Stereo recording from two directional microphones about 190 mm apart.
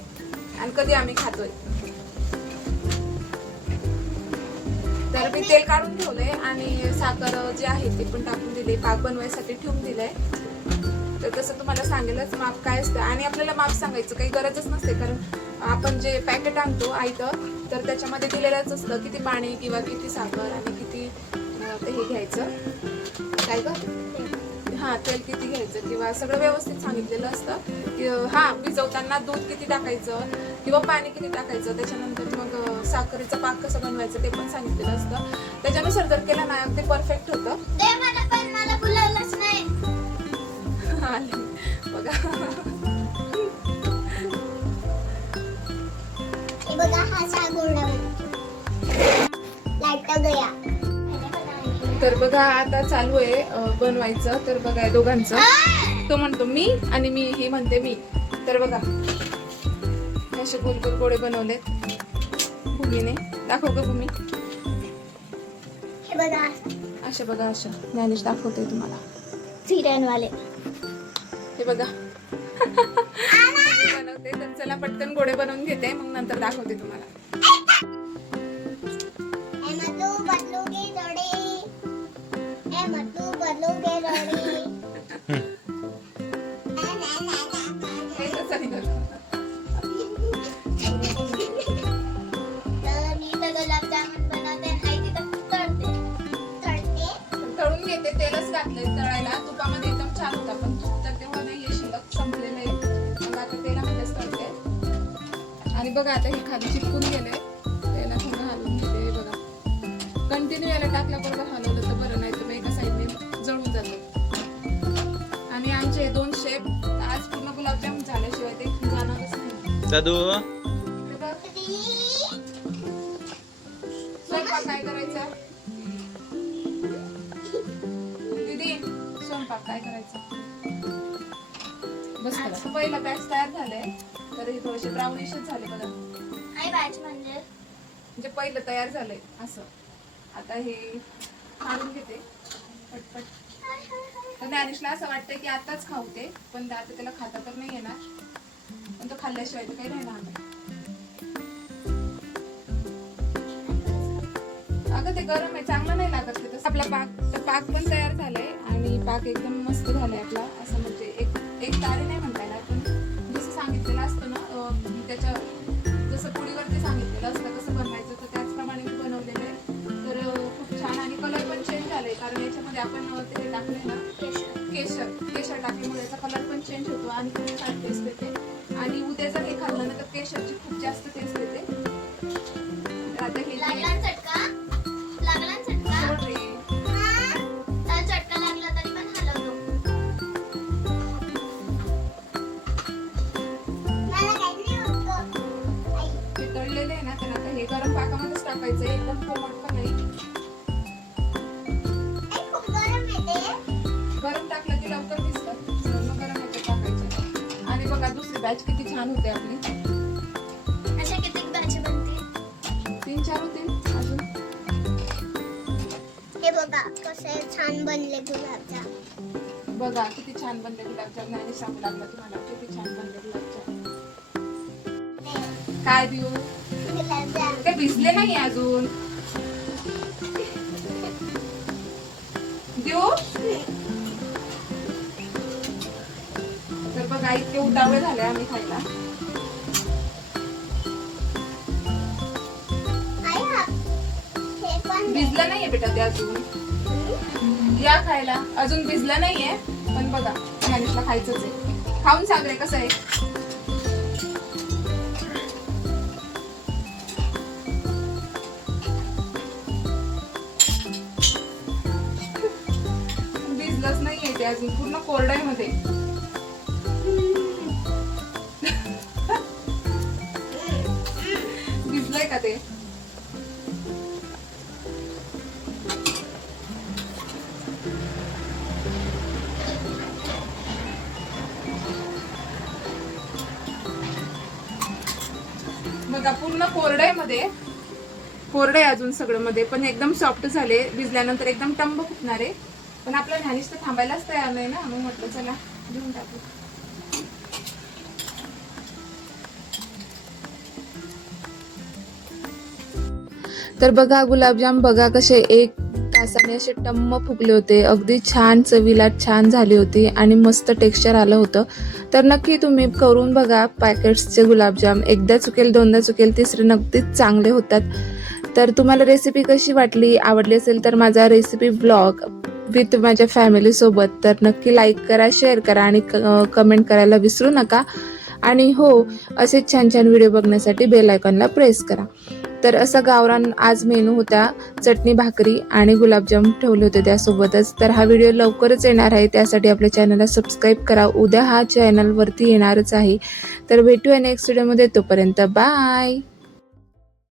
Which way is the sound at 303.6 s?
20° right (ahead or behind).